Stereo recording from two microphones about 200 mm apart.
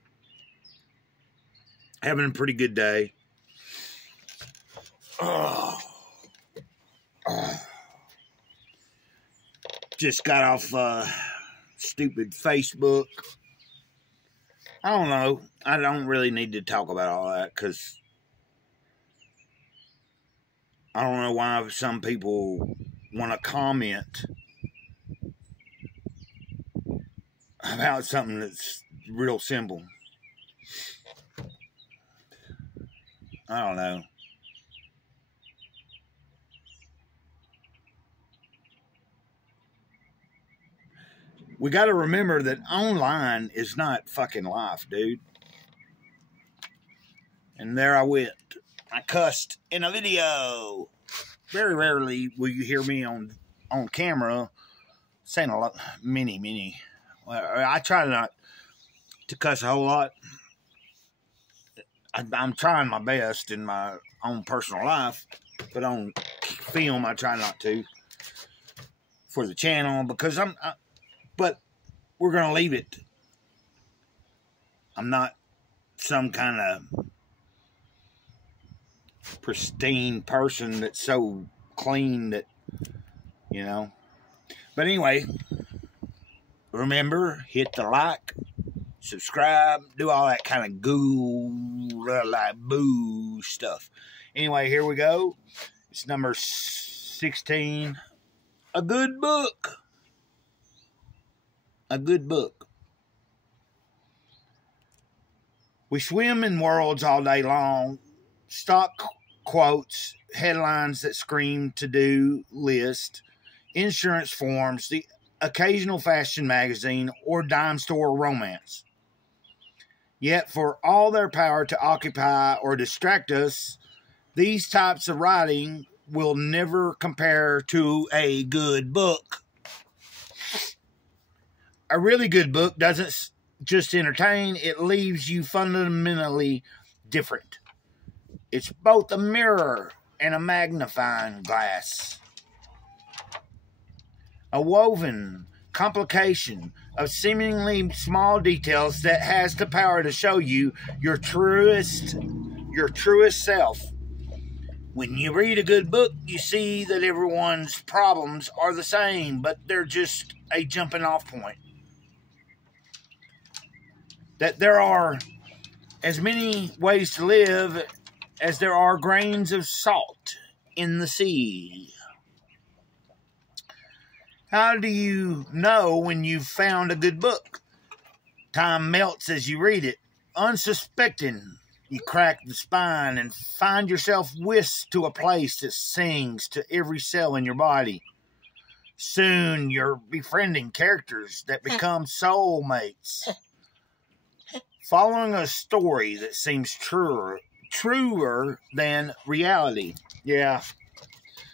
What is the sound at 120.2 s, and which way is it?
Speech, centre (ahead or behind).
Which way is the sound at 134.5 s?
Centre (ahead or behind).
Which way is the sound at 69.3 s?
Centre (ahead or behind).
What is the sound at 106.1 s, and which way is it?
Speech, centre (ahead or behind).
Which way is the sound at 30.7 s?
5° right (ahead or behind).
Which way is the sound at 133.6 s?
Centre (ahead or behind).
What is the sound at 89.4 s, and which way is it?
Speech, 5° right (ahead or behind).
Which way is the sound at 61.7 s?
Centre (ahead or behind).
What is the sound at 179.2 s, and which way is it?
Speech, centre (ahead or behind).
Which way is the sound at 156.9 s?
5° right (ahead or behind).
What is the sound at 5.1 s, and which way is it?
Groan, 30° right (ahead or behind).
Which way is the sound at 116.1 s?
Centre (ahead or behind).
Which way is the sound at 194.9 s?
Centre (ahead or behind).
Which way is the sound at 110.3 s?
Centre (ahead or behind).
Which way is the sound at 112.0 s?
Centre (ahead or behind).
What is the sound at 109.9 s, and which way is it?
Speech, 20° right (ahead or behind).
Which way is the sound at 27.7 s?
Centre (ahead or behind).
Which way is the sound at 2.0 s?
10° right (ahead or behind).